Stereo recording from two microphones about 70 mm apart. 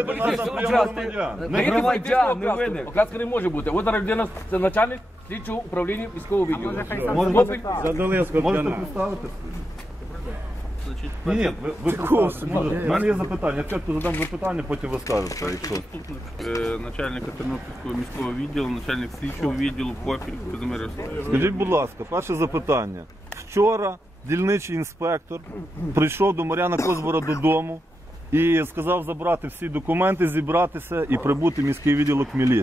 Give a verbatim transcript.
Громадян, не винен. Окраска не може бути. От зараз людина, це начальник слідчого управління військового відділу. Можете представити? Ні, ні, ви представте. У мене є запитання. Спочатку задам запитання, потім ви скажете, якщо. Начальника Тернопільського міського відділу, начальник слідчого відділу, Попіль Казимир Ярославович. Скажіть, будь ласка, перше запитання. Вчора дільничий інспектор прийшов до Мар'яна Козбора додому і сказав забрати всі документи, зібратися і прибути в міський відділок міліції.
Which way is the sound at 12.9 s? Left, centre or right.
Centre.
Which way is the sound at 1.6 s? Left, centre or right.
Centre.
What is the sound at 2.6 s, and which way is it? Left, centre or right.
A man's voice, centre.